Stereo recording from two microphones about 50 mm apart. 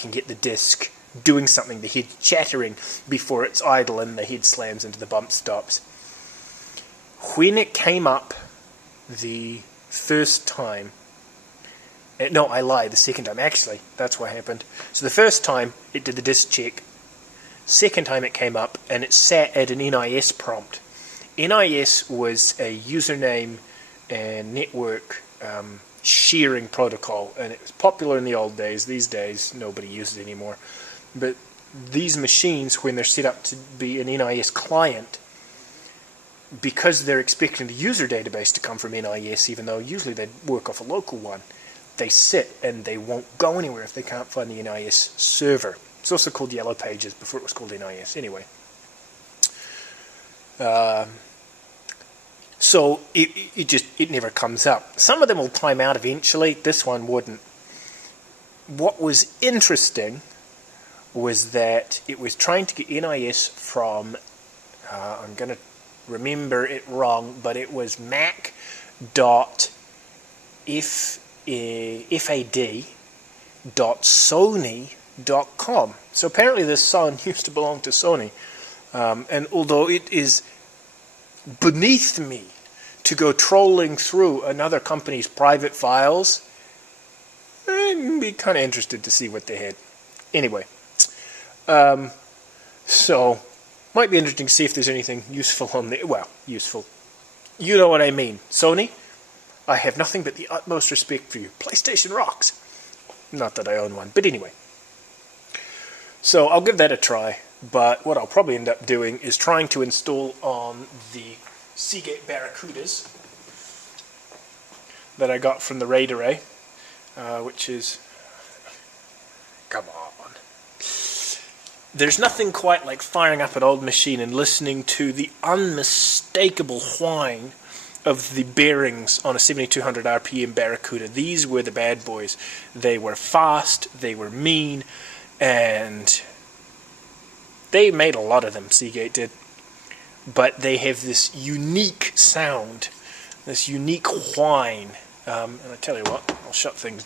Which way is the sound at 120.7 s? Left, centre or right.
Right.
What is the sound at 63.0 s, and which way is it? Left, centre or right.
Speech, left.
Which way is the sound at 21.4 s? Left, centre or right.
Left.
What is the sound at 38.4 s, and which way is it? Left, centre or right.
Speech, left.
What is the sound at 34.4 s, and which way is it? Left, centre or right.
Speech, left.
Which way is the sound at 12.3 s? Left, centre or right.
Left.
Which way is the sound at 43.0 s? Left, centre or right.
Left.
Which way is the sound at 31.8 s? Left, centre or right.
Left.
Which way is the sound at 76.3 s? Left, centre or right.
Left.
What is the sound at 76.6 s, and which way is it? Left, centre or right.
Speech, left.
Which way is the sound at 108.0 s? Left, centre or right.
Left.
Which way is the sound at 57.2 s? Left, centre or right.
Left.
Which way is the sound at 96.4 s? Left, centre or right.
Left.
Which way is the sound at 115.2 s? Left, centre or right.
Centre.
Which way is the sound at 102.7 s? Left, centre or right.
Left.